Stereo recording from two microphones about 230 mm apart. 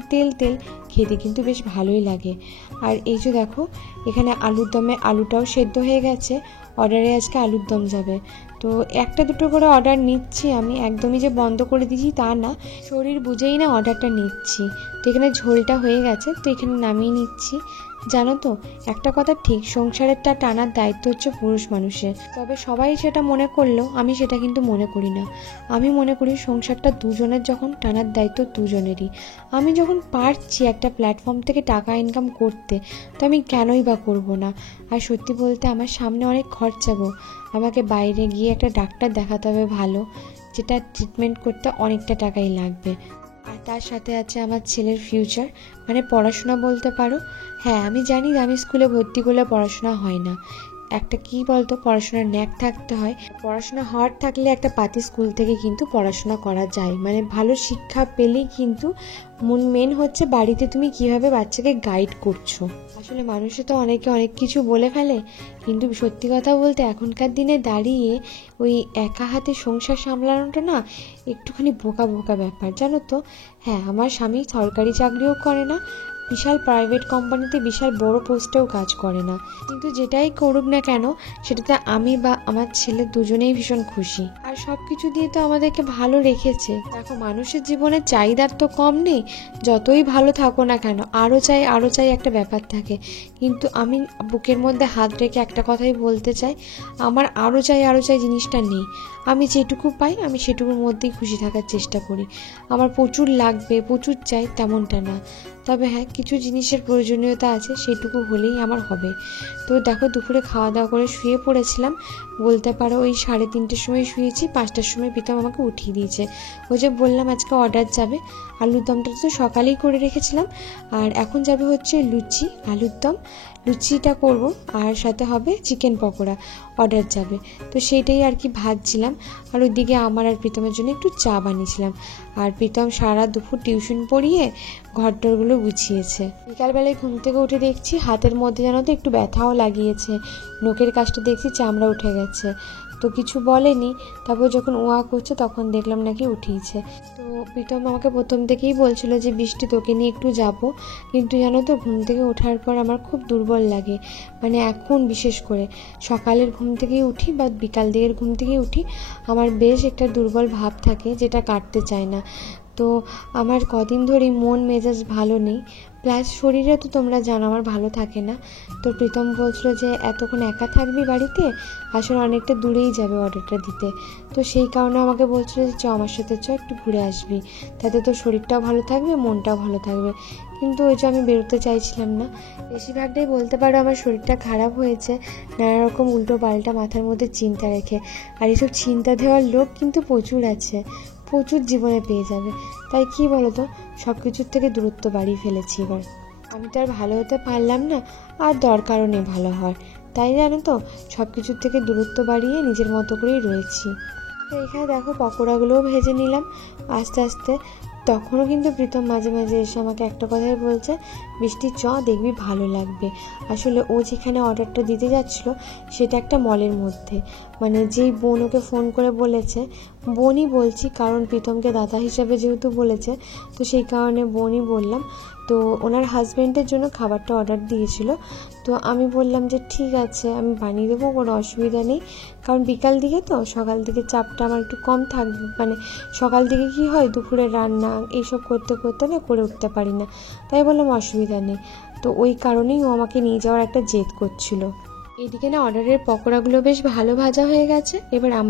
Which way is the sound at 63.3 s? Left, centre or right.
Left.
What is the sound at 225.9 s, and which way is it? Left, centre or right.
A woman's voice, left.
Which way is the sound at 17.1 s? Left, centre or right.
Centre.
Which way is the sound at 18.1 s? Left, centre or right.
Left.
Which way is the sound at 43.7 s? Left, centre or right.
Left.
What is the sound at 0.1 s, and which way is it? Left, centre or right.
A woman's voice, left.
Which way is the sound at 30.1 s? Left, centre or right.
Left.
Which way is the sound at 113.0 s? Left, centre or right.
Left.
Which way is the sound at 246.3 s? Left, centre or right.
Left.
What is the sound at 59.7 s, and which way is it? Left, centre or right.
Speech, left.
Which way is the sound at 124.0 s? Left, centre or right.
Left.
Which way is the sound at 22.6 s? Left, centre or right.
Left.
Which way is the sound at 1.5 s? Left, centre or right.
Left.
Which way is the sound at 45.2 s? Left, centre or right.
Left.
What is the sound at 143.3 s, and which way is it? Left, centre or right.
A woman's voice, left.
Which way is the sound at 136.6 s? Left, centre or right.
Left.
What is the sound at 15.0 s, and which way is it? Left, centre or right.
A woman's voice, left.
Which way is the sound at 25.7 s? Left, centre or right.
Left.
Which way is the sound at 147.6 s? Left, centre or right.
Left.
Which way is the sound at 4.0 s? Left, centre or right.
Left.